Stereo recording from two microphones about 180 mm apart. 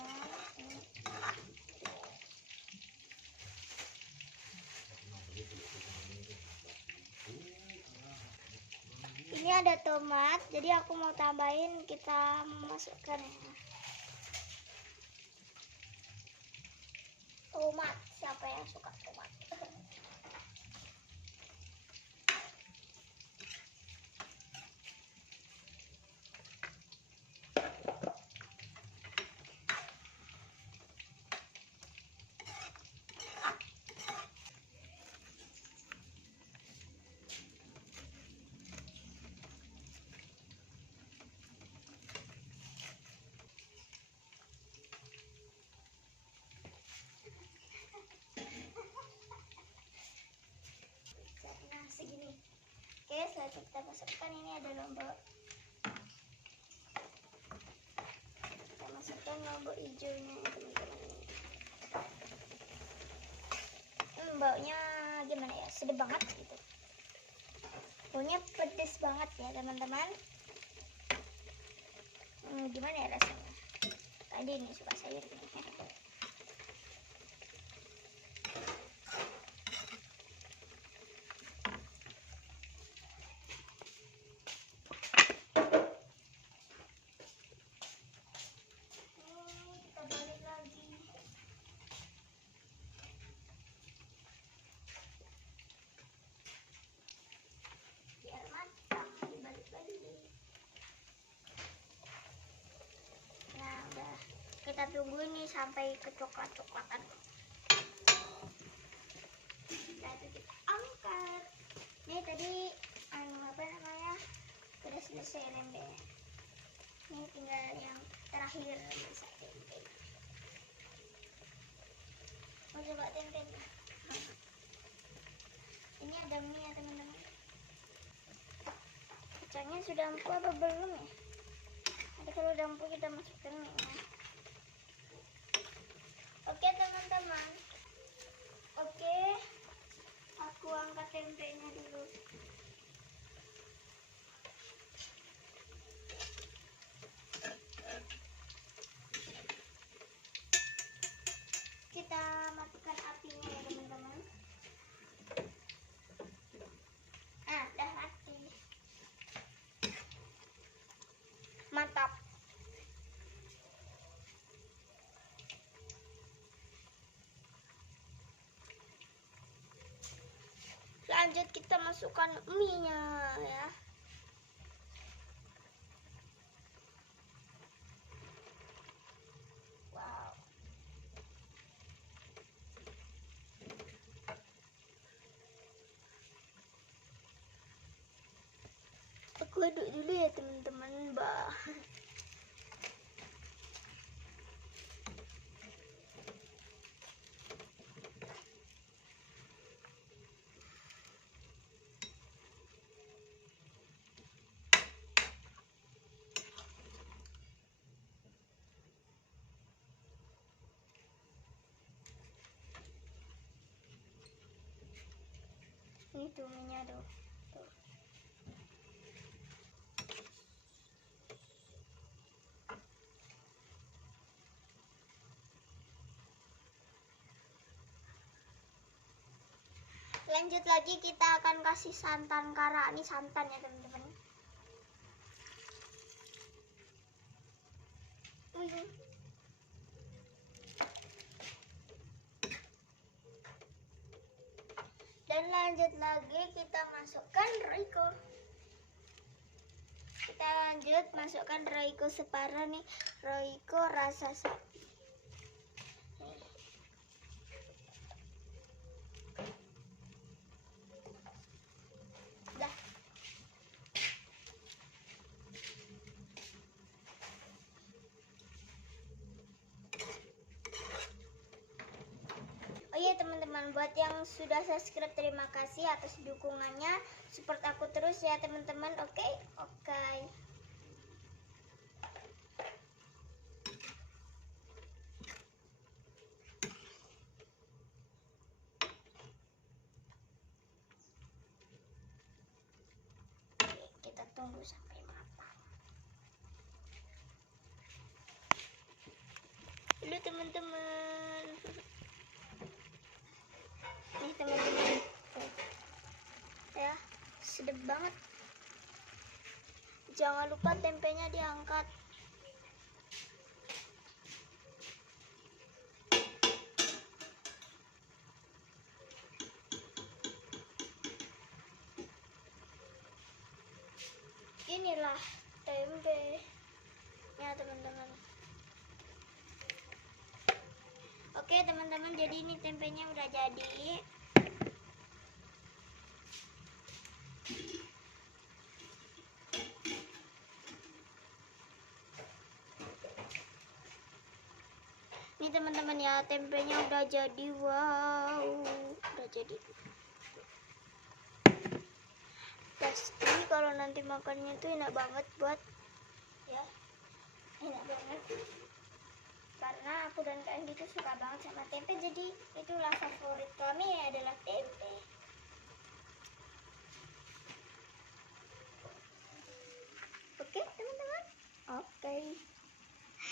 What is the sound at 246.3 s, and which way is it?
Speech, 50° right (ahead or behind).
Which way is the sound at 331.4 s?
30° right (ahead or behind).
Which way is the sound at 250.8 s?
35° right (ahead or behind).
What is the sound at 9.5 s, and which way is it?
A child's voice, 45° right (ahead or behind).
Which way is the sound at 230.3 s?
25° right (ahead or behind).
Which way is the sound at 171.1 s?
30° right (ahead or behind).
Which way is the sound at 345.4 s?
30° right (ahead or behind).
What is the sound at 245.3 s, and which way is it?
Child singing, 30° right (ahead or behind).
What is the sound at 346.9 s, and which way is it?
Child singing, 25° right (ahead or behind).